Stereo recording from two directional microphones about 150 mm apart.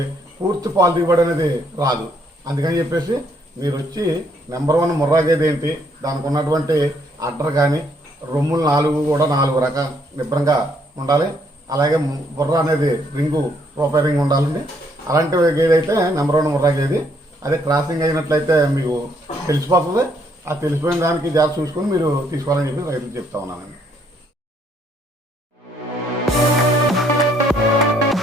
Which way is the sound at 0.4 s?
25° right (ahead or behind).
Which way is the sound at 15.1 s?
25° right (ahead or behind).